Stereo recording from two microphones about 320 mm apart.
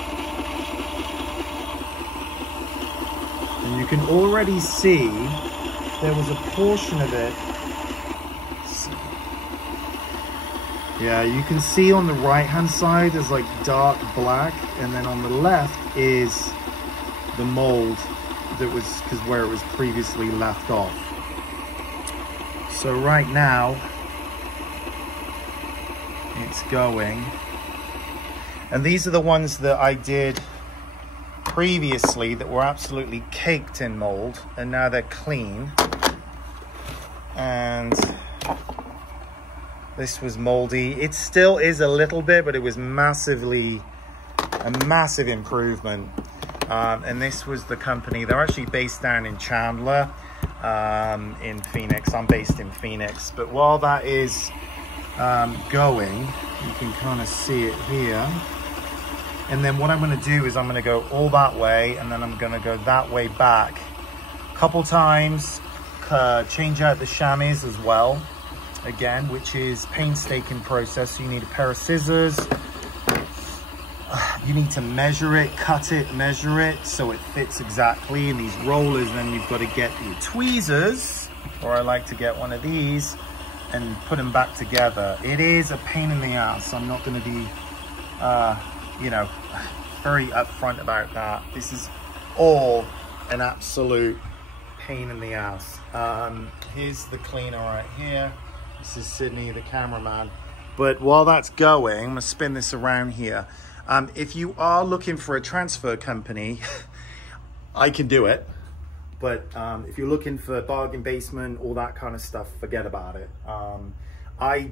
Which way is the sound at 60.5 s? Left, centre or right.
Centre.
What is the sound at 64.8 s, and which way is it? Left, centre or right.
Speech, centre.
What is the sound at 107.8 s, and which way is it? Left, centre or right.
Speech, left.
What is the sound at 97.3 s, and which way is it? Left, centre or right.
Speech, centre.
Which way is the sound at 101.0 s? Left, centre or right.
Centre.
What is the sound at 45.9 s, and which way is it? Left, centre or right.
Speech, centre.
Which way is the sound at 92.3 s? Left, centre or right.
Centre.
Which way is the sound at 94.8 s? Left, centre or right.
Centre.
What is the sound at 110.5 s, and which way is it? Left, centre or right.
Speech, centre.